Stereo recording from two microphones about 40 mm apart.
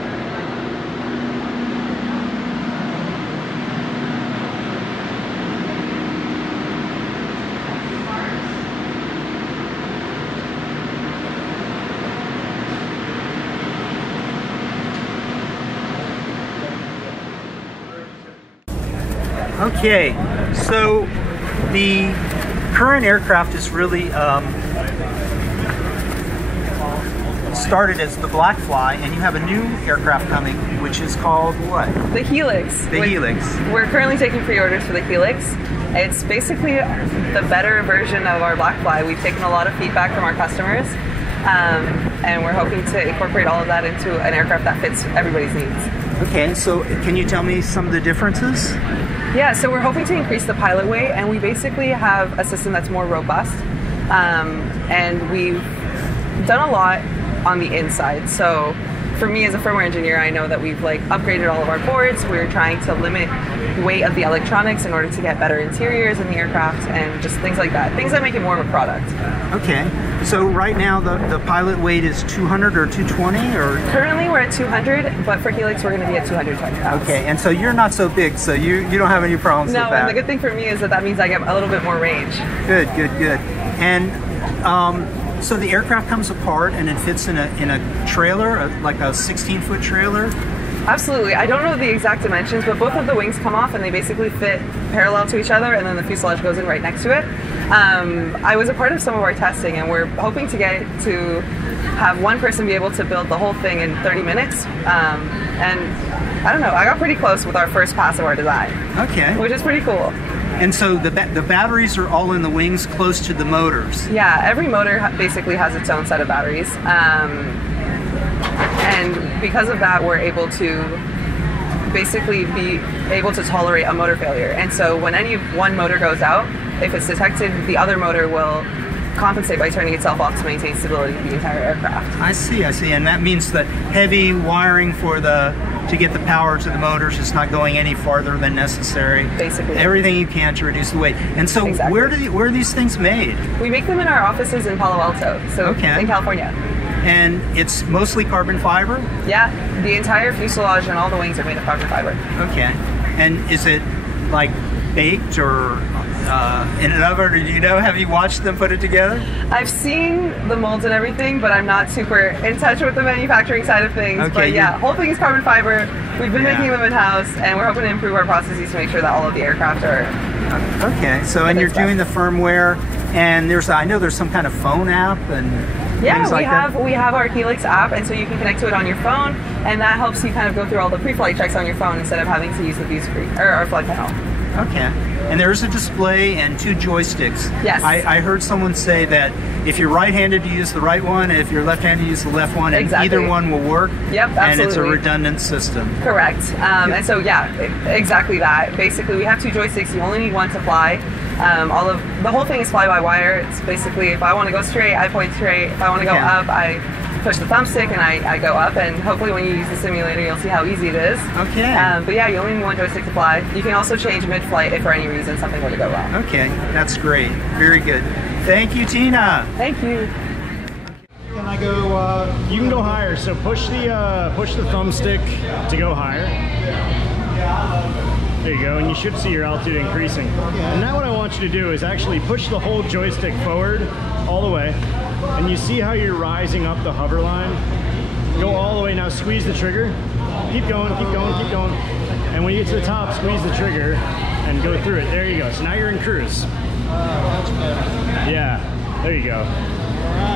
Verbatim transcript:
Okay, so the current aircraft is really um, started as the Blackfly, and you have a new aircraft coming, which is called what? The Helix. The Helix. We're currently taking pre-orders for the Helix. It's basically the better version of our Blackfly. We've taken a lot of feedback from our customers, um, and we're hoping to incorporate all of that into an aircraft that fits everybody's needs. Okay, so can you tell me some of the differences? Yeah, so we're hoping to increase the pilot weight, and we basically have a system that's more robust, um, and we've done a lot on the inside. So for me as a firmware engineer, I know that we've like upgraded all of our boards. We're trying to limit the weight of the electronics in order to get better interiors in the aircraft and just things like that. Things that make it more of a product. Okay, so right now the, the pilot weight is two hundred or two twenty or? Currently we're at two hundred, but for Helix we're going to be at two hundred twenty pounds. Okay, and so you're not so big, so you, you don't have any problems no, with that. No, and the good thing for me is that that means I get a little bit more range. Good, good, good. And um, so the aircraft comes apart and it fits in a, in a trailer, a, like a sixteen foot trailer? Absolutely. I don't know the exact dimensions, but both of the wings come off and they basically fit parallel to each other, and then the fuselage goes in right next to it. Um, I was a part of some of our testing, and we're hoping to get to have one person be able to build the whole thing in thirty minutes. Um, and I don't know, I got pretty close with our first pass of our design. Okay. Which is pretty cool. And so the, ba the batteries are all in the wings close to the motors? Yeah, every motor ha basically has its own set of batteries. Um, and because of that, we're able to basically be able to tolerate a motor failure. And so when any one motor goes out, if it's detected, the other motor will compensate by turning itself off to maintain stability of the entire aircraft. I see, I see. And that means that heavy wiring for the to get the power to the motors is not going any farther than necessary. Basically. Everything you can to reduce the weight. And so exactly. where, do the, where are these things made? We make them in our offices in Palo Alto, so okay. in California. And it's mostly carbon fiber? Yeah, the entire fuselage and all the wings are made of carbon fiber. Okay. And is it like baked or uh, in an oven, or do you know, have you watched them put it together? I've seen the molds and everything, but I'm not super in touch with the manufacturing side of things. Okay, but yeah, whole thing is carbon fiber. We've been yeah. making them in-house, and we're hoping to improve our processes to make sure that all of the aircraft are... Okay, so and you're doing the firmware, and there's, I know there's some kind of phone app and... Yeah, we like have that? we have our Helix app, and so you can connect to it on your phone, and that helps you kind of go through all the pre-flight checks on your phone instead of having to use the view screen or our flight panel. Okay, and there's a display and two joysticks. Yes. I, I heard someone say that if you're right-handed, you use the right one. If you're left-handed, you use the left one, and exactly. either one will work. Yep, absolutely. And it's a redundant system. Correct. Um, yep. And so, yeah, exactly that. Basically, we have two joysticks. You only need one to fly. Um, all of the whole thing is fly-by-wire. It's basically, if I want to go straight, I point straight. If I want to go okay. up, I push the thumbstick and I, I go up. And hopefully, when you use the simulator, you'll see how easy it is. Okay. Um, but yeah, you only need one joystick to fly. You can also change mid-flight if for any reason something were to go wrong. Okay, that's great. Very good. Thank you, Tina. Thank you. Can I go? Uh, you can go higher. So push the uh, push the thumbstick to go higher. There you go, and you should see your altitude increasing. And now what I want you to do is actually push the whole joystick forward all the way, and you see how you're rising up the hover line? Go all the way. Now squeeze the trigger. Keep going, keep going, keep going. And when you get to the top, squeeze the trigger and go through it. There you go. So now you're in cruise. Yeah, there you go.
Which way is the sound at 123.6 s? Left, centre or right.
Right.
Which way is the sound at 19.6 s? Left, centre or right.
Centre.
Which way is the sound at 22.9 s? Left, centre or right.
Centre.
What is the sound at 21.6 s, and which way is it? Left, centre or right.
Speech, centre.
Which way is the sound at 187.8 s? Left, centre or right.
Right.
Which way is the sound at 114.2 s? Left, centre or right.
Centre.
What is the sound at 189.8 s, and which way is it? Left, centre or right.
Speech, right.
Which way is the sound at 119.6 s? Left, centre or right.
Right.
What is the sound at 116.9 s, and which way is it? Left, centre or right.
Speech, centre.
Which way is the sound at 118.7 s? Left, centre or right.
Centre.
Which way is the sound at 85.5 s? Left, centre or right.
Centre.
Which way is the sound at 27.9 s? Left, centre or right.
Centre.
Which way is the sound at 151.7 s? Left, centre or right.
Right.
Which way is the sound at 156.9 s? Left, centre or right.
Right.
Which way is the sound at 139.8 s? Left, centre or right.
Right.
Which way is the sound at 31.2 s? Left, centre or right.
Centre.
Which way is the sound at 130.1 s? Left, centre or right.
Centre.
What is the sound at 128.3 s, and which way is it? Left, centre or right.
Speech, centre.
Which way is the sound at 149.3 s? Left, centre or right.
Centre.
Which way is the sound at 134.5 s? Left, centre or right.
Right.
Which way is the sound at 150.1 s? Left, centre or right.
Right.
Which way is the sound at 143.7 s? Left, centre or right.
Right.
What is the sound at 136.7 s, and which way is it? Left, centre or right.
Speech, right.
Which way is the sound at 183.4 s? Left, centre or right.
Centre.